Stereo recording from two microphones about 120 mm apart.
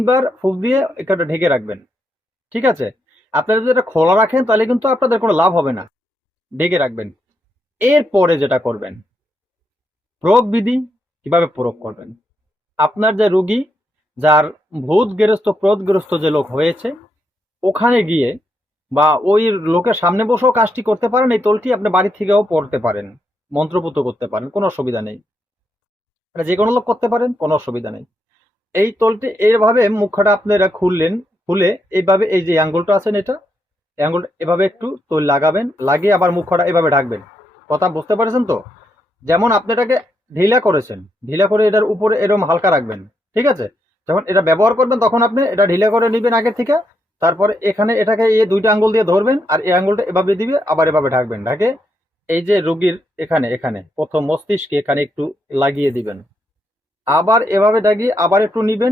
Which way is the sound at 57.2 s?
25° right (ahead or behind).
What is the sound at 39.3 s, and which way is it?
Speech, 25° right (ahead or behind).